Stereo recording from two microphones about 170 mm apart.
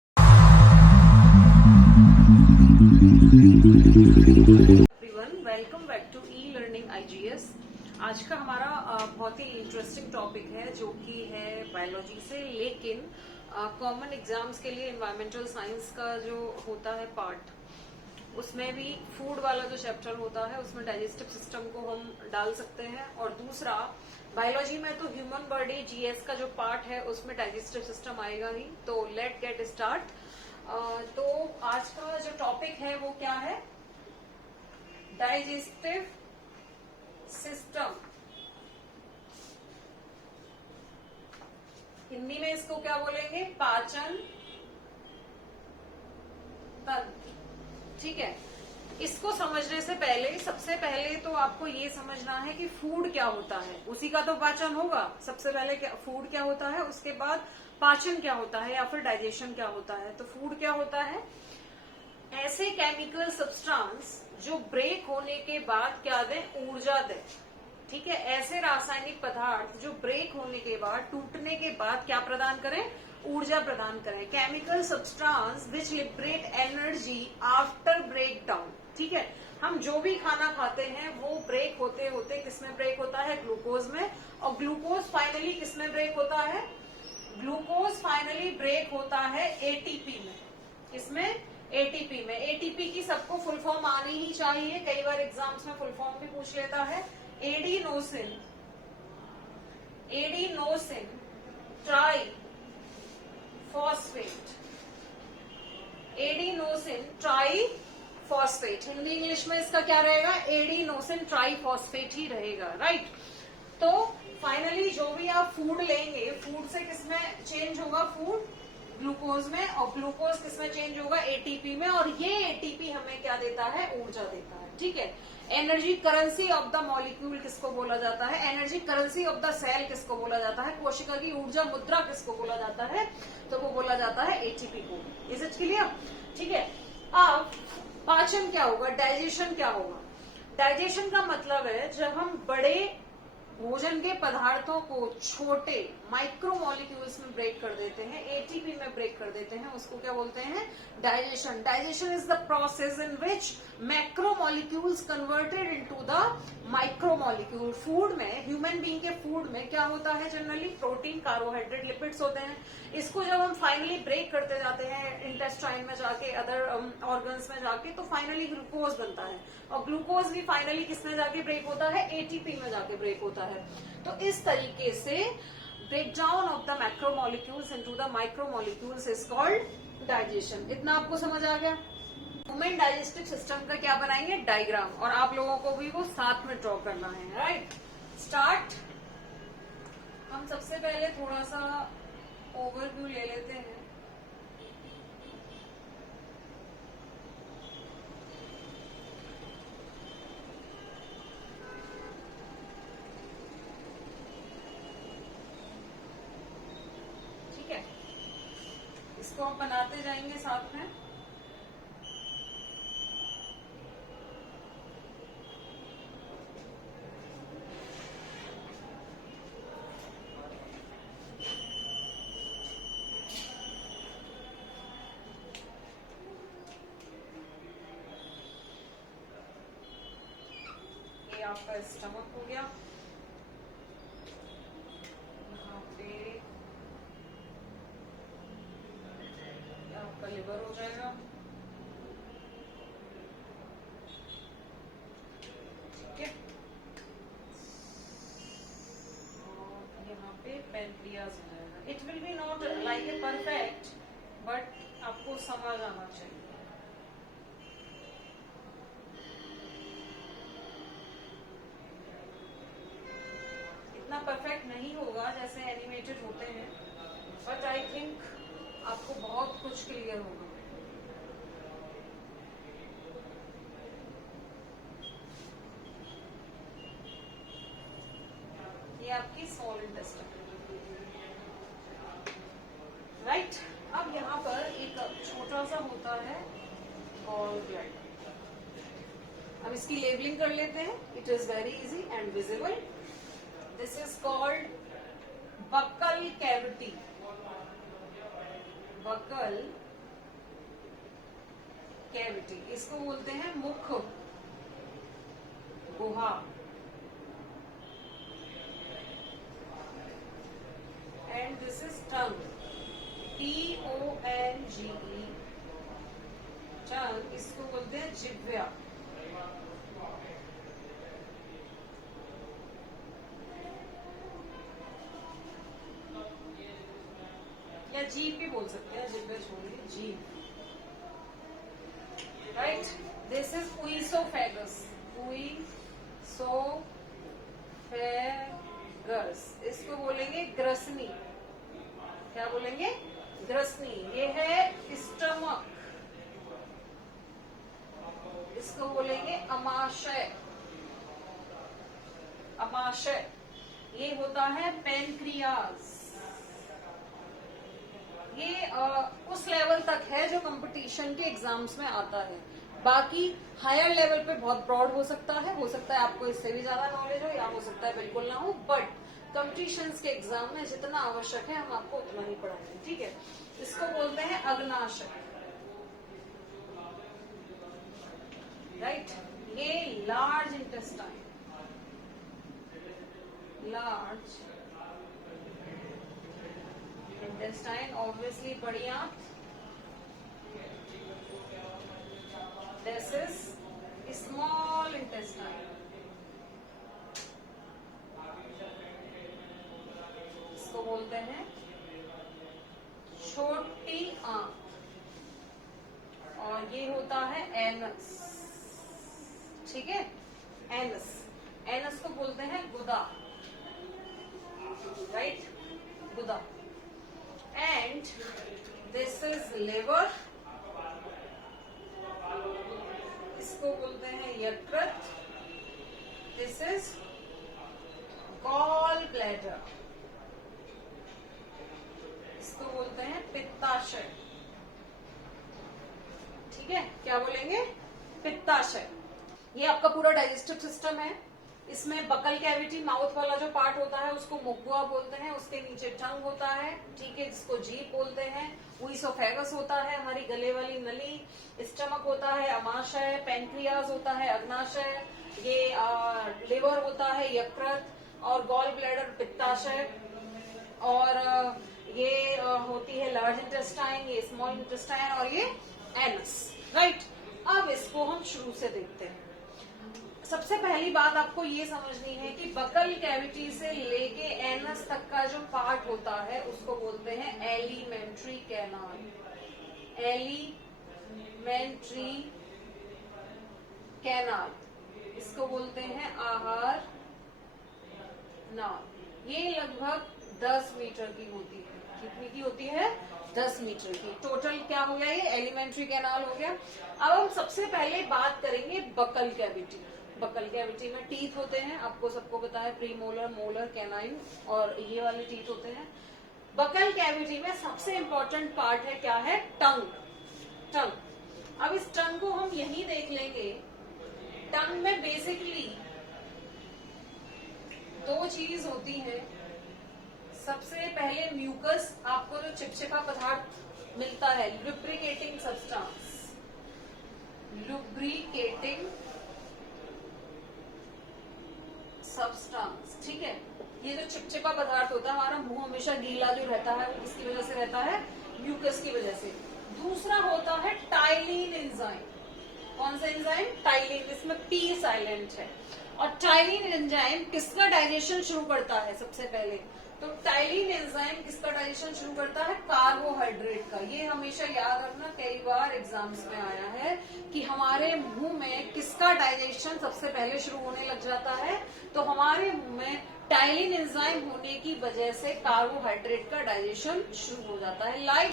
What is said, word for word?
Welcome back to e learning IGS. आज का हमारा बहुत ही इंटरेस्टिंग टॉपिक है जो कि है बायोलॉजी से, लेकिन कॉमन एग्जाम्स के लिए एनवायरमेंटल साइंस का जो होता है पार्ट, उसमें भी फूड वाला जो चैप्टर होता है उसमें डाइजेस्टिव सिस्टम को हम डाल सकते हैं, और दूसरा बायोलॉजी में तो ह्यूमन बॉडी जीएस का जो पार्ट है उसमें डाइजेस्टिव सिस्टम आएगा ही। तो लेट गेट स्टार्ट। तो आज का जो टॉपिक है वो क्या है? Digestive system. हिंदी में इसको क्या बोलेंगे? पाचन तंत्र। ठीक है, इसको समझने से पहले सबसे पहले तो आपको ये समझना है कि फूड क्या होता है, उसी का तो पाचन होगा। सबसे पहले क्या फूड क्या होता है, उसके बाद पाचन क्या होता है या फिर डाइजेशन क्या होता है। तो फूड क्या होता है? ऐसे केमिकल सब्सटेंस जो ब्रेक होने के बाद क्या दें? ऊर्जा दें। ठीक है, ऐसे रासायनिक पदार्थ जो ब्रेक होने के बाद, टूटने के बाद क्या प्रदान करें? ऊर्जा प्रदान करें। Chemical substance which liberate energy after break down. ठीक है, हम जो भी खाना खाते हैं वो ब्रेक होते होते किसमें ब्रेक होता है? ग्लूकोज में। और ग्लूकोज फाइनली किसमें ब्रेक होता है? ग्लूकोज फाइनली ब्रेक होता है एटीपी में। किसमें? एटीपी में। एटीपी की सबको फुल फॉर्म आनी ही चाहिए, कई बार एग्जाम्स में फुल फॉर्म भी पूछ लेता है। Adenosine adenosine try phosphate. Adenosine try phosphate. Hindi English में इसका क्या रहेगा? एडिनोसिन ट्राई फॉस्फेट ही रहेगा। राइट। तो फाइनली जो भी आप फूड लेंगे, फूड से किसमें चेंज होगा? फूड ग्लूकोज में, और ग्लूकोज किसमें चेंज होगा? एटीपी में। और ये एटीपी हमें क्या देता है? ऊर्जा देता है। ठीक है, energy currency of the molecule किसको बोला जाता है? Energy currency of the cell किसको बोला जाता है? कोशिका की ऊर्जा मुद्रा किसको बोला जाता है? तो वो बोला जाता है एटीपी को। Is it clear? ठीक है, अब पाचन क्या होगा? डाइजेशन क्या होगा? डाइजेशन का मतलब है जब हम बड़े भोजन के पदार्थों को छोटे माइक्रो मॉलिक्यूल्स में ब्रेक कर देते हैं, एटीपी में ब्रेक कर देते हैं, उसको क्या बोलते हैं? Digestion. Digestion is the process in which macro molecules converted into the micro molecule. Food में, ह्यूमन बीइंग के फूड में क्या होता है? जनरली प्रोटीन, कार्बोहाइड्रेट, लिपिड्स होते हैं। इसको जब हम फाइनली ब्रेक करते जाते हैं इंटेस्टाइन में जाके, अदर ऑर्गन्स में जाके, तो फाइनली ग्लूकोज बनता है। और ग्लूकोज भी फाइनली किसमें जाके ब्रेक होता है, एटीपी में जाके ब्रेक होता है। तो इस तरीके से breakdown of the macromolecules into the micromolecules is called digestion. इतना आपको समझ आ गया। ह्यूमन डाइजेस्टिव सिस्टम का क्या बनाएंगे, डायग्राम, और आप लोगों को भी वो साथ में ड्रॉ करना है। Right, start. हम सबसे पहले थोड़ा सा ओवरव्यू ले लेते हैं। ठीक है, इसको हम बनाते जाएंगे साथ में। आपका स्टमक हो गया, यहाँ पे आपका लिवर हो जाएगा, ठीक है, और यहाँ पे पेनक्रियाज हो जाएगा। It will be not like a perfect, but आपको समझ आना चाहिए। इतना परफेक्ट नहीं होगा जैसे एनिमेटेड होते हैं, बट आई थिंक आपको बहुत कुछ क्लियर होगा। ये आपकी स्मॉल इंटेस्टाइन, राइट। अब यहाँ पर एक छोटा सा होता है गॉल ब्लैडर। अब इसकी लेबलिंग कर लेते हैं। It is very easy and visible. This is called buccal cavity. Buccal cavity, इसको बोलते हैं मुख गुहा। And this is tongue, T O N G ई, टंग, इसको बोलते हैं जिह्वा। या जीभ भी बोल सकते हैं, जिह्वा छोड़िए, जीभ, right. This is oesophagus, oesophagus, इसको बोलेंगे ग्रसनी। क्या बोलेंगे? ग्रसनी। ये है स्टमक, इसको बोलेंगे अमाशय। अमाशय ये होता है पैनक्रियाज। ये आ, उस लेवल तक है जो कंपटीशन के एग्जाम्स में आता है। बाकी हायर लेवल पे बहुत ब्रॉड हो सकता है, हो सकता है आपको इससे भी ज्यादा नॉलेज हो, या हो सकता है बिल्कुल ना हो, बट कंपटीशंस के एग्जाम में जितना आवश्यक है हम आपको उतना ही पढ़ाएंगे, ठीक है। इसको बोलते हैं अग्नाशय, राइट। ये large intestine, large intestine, obviously बड़ी आंत, दिस इज स्मॉल इंटेस्टाइन, इसको बोलते हैं छोटी आंत, और ये होता है एनस, ठीक है। एनस, एनस को बोलते हैं गुदा, राइट, गुदा। एंड दिस इज लिवर, इसको बोलते हैं यकृत, दिस इज गॉल ब्लैडर, इसको बोलते हैं पित्ताशय, ठीक है। क्या बोलेंगे? पित्ताशय। ये आपका पूरा डाइजेस्टिव सिस्टम है। इसमें बकल कैविटी, माउथ वाला जो पार्ट होता है उसको मुखगुहा बोलते हैं, उसके नीचे टंग होता है, ठीक है, जिसको जीभ बोलते हैं। ओइसोफेगस होता है हमारी गले वाली नली, स्टमक होता है अमाशय, पैनक्रियाज होता है अग्नाशय, ये आ, लिवर होता है यकृत, और गॉल ब्लैडर पित्ताशय, और आ, ये आ, होती है लार्ज इंटेस्टाइन, ये स्मॉल इंटेस्टाइन, और ये एनस, राइट। अब इसको हम शुरू से देखते हैं। सबसे पहली बात आपको ये समझनी है कि बकल कैविटी से लेके एनस तक का जो पार्ट होता है उसको बोलते हैं एलिमेंट्री कैनाल, एलिमेंट्री कैनाल, इसको बोलते हैं आहार नाल। ये लगभग दस मीटर की होती है। कितनी की होती है? दस मीटर की। टोटल क्या हो गया? ये एलिमेंट्री कैनाल हो गया। अब हम सबसे पहले बात करेंगे बकल कैविटी। बकल कैविटी में टीथ होते हैं, आपको सबको पता है, प्रीमोलर, मोलर, कैनाइन, और ये वाले टीथ होते हैं। बकल कैविटी में सबसे इंपॉर्टेंट पार्ट है, क्या है? टंग। टंग। अब इस टंग को हम यही देख लेंगे। टंग में बेसिकली दो चीज होती है। सबसे पहले म्यूकस, आपको जो चिपचिपा पदार्थ मिलता है, लुब्रिकेटिंग सब्सटेंस, लुब्रिकेटिंग सब्सटेंस, ठीक है। ये जो चिपचिपा पदार्थ होता है, हमारा मुंह हमेशा गीला जो रहता है वो किसकी वजह से रहता है? म्यूकस की वजह से। दूसरा होता है टाइलिन एंजाइम। कौन सा एंजाइम? टाइलिन, जिसमें पी साइलेंट है। और टाइलिन एंजाइम किसका डाइजेशन शुरू करता है? सबसे पहले तो टाइलिन एंजाइम किसका डाइजेशन शुरू करता है? कार्बोहाइड्रेट का। ये हमेशा याद रखना, कई बार एग्जाम्स में आया है कि हमारे मुंह में किसका डाइजेशन सबसे पहले शुरू होने लग जाता है? तो हमारे मुंह में टाइलिन एंजाइम होने की वजह से कार्बोहाइड्रेट का डाइजेशन शुरू हो जाता है। लाइक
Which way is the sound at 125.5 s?
30° right (ahead or behind).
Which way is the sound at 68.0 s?
10° right (ahead or behind).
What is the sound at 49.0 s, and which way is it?
A woman's voice, centre (ahead or behind).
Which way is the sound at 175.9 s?
20° right (ahead or behind).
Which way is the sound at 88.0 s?
15° right (ahead or behind).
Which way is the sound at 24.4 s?
15° right (ahead or behind).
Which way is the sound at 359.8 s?
15° right (ahead or behind).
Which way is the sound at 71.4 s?
15° right (ahead or behind).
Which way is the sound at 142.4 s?
15° right (ahead or behind).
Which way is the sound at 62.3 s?
10° right (ahead or behind).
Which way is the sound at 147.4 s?
20° right (ahead or behind).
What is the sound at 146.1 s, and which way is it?
A woman's voice, 20° right (ahead or behind).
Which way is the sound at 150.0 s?
20° right (ahead or behind).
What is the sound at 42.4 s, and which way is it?
A woman's voice, 10° right (ahead or behind).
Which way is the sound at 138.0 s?
25° right (ahead or behind).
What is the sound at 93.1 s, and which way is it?
A woman's voice, 10° right (ahead or behind).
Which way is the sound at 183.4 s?
15° right (ahead or behind).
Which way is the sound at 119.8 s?
20° right (ahead or behind).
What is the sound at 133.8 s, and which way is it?
A woman's voice, 15° right (ahead or behind).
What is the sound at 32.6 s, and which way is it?
A woman's voice, 10° right (ahead or behind).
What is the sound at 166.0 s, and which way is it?
A woman's voice, 10° right (ahead or behind).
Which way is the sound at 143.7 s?
20° right (ahead or behind).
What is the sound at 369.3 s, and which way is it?
A woman's voice, 25° right (ahead or behind).